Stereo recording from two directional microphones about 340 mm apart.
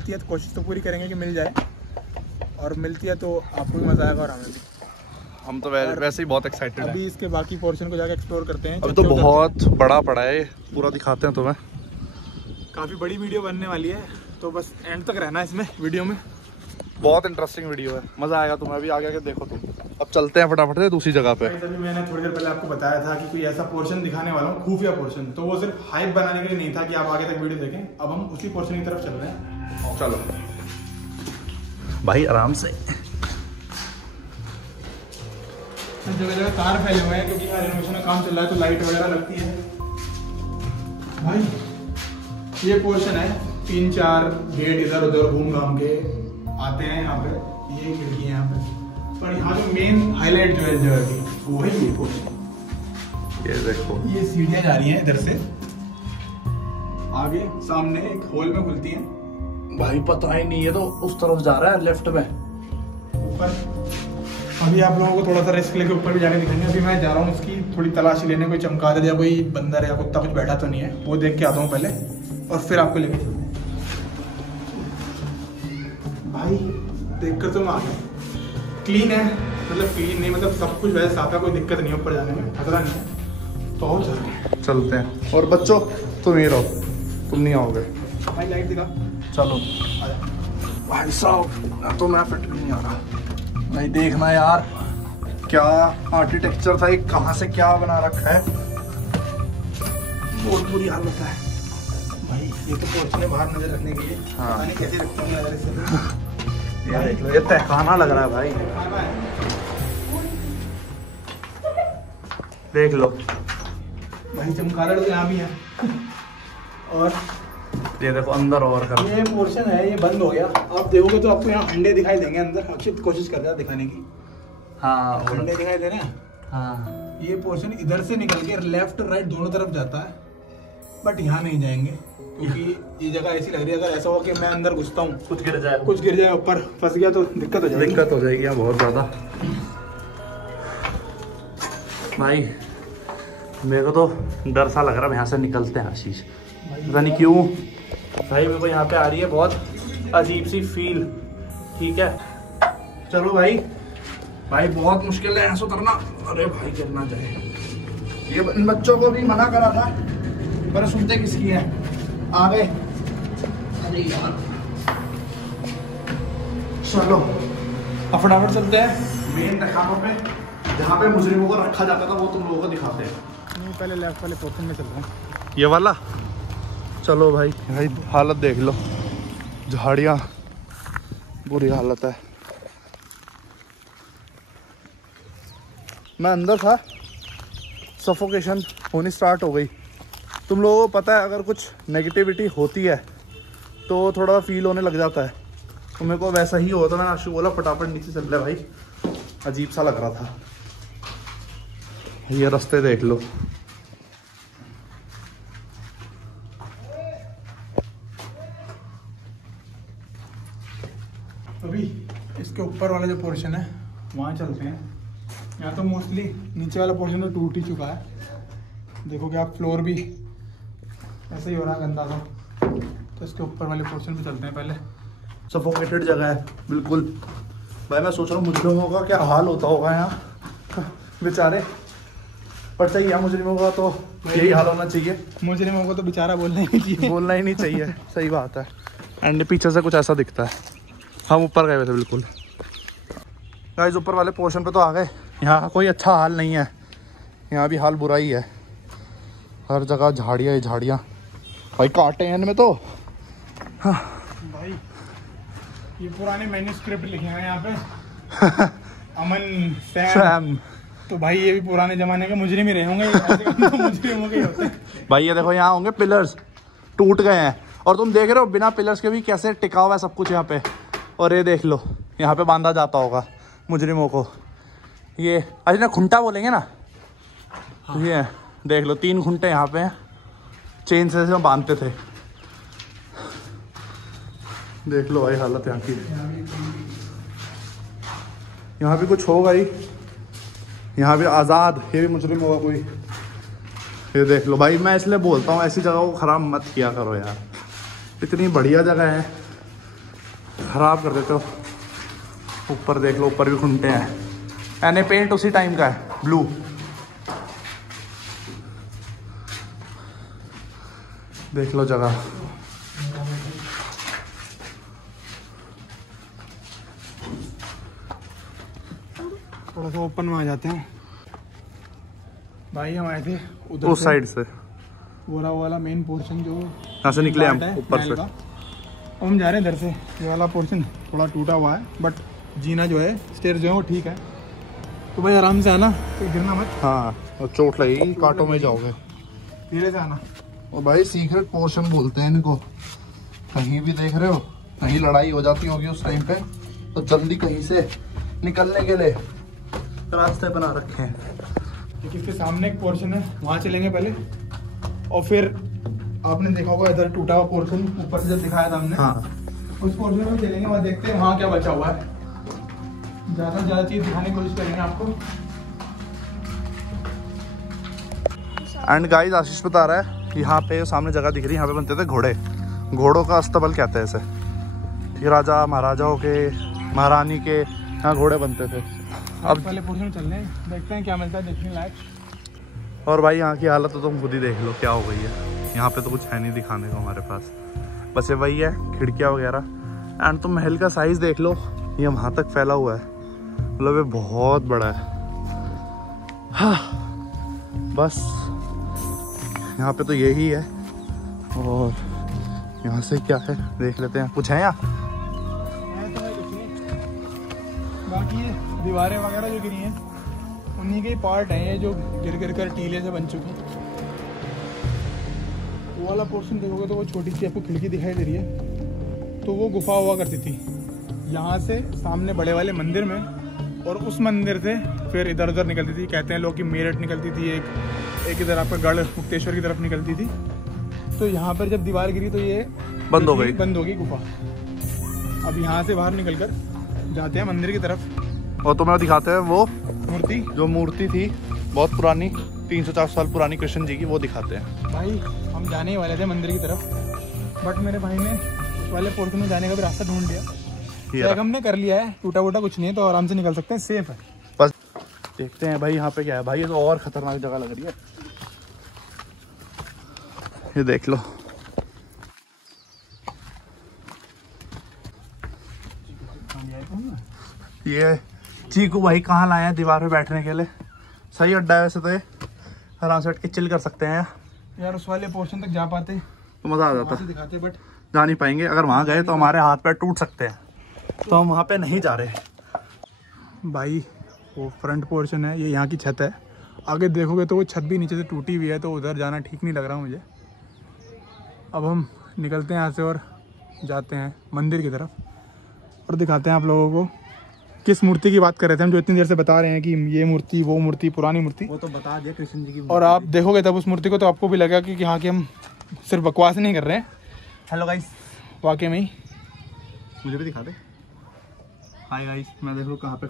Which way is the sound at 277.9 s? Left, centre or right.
Centre.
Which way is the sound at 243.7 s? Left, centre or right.
Centre.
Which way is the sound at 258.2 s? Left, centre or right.
Centre.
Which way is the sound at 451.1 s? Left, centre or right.
Centre.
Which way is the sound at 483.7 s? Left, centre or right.
Centre.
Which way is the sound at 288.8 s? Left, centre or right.
Centre.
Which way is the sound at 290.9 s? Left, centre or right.
Centre.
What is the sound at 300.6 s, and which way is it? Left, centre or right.
A man's voice, centre.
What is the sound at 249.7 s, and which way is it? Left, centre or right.
A man's voice, centre.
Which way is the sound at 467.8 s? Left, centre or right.
Centre.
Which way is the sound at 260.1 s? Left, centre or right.
Centre.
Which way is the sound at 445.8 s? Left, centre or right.
Centre.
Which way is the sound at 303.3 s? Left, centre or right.
Centre.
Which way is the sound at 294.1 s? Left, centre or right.
Centre.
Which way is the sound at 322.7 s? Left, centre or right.
Centre.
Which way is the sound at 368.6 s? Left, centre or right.
Centre.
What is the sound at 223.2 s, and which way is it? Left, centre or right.
Speech, centre.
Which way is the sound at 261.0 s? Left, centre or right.
Right.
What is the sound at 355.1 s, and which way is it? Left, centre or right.
Speech, right.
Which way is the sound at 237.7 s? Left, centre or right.
Centre.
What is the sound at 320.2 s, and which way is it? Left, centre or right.
Speech, centre.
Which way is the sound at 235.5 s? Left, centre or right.
Left.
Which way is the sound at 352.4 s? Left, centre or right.
Centre.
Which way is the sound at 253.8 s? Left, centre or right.
Centre.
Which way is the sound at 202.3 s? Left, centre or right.
Centre.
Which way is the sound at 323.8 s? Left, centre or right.
Centre.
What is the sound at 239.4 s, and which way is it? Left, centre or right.
Speech, centre.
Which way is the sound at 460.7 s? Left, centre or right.
Centre.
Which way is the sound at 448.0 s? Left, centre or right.
Centre.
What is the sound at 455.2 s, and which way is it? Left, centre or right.
Speech, centre.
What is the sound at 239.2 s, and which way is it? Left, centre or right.
Speech, left.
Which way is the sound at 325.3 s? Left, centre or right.
Centre.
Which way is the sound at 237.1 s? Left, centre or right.
Centre.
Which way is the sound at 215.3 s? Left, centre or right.
Centre.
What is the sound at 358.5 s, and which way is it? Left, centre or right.
Speech, centre.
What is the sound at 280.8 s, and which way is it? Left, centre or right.
A man's voice, centre.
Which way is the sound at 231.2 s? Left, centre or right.
Centre.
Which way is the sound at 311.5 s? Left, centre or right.
Centre.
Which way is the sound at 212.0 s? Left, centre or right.
Centre.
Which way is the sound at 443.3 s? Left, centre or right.
Centre.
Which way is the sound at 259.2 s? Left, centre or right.
Right.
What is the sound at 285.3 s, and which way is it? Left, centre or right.
A man's voice, centre.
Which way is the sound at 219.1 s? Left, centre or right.
Centre.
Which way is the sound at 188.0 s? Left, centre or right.
Centre.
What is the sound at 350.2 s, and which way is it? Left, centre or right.
Speech, centre.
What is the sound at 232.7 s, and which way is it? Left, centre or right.
Speech, centre.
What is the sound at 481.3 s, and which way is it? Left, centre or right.
Speech, centre.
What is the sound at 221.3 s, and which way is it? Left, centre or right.
Speech, centre.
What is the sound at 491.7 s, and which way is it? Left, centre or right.
A man's voice, centre.